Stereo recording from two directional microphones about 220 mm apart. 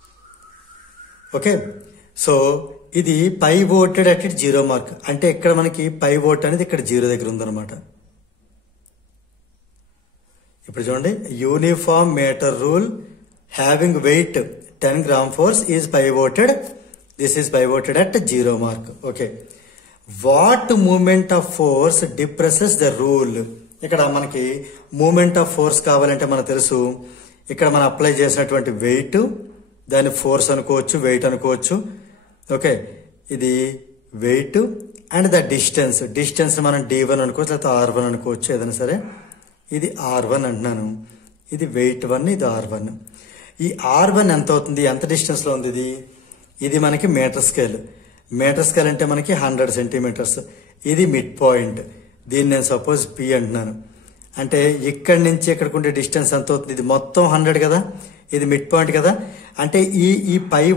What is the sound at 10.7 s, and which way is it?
A man's voice, 45° left (ahead or behind).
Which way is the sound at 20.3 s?
45° left (ahead or behind).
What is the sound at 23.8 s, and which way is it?
A man's voice, 30° left (ahead or behind).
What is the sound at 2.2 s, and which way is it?
Speech, 40° left (ahead or behind).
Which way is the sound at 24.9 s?
45° left (ahead or behind).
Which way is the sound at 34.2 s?
45° left (ahead or behind).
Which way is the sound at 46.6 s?
40° left (ahead or behind).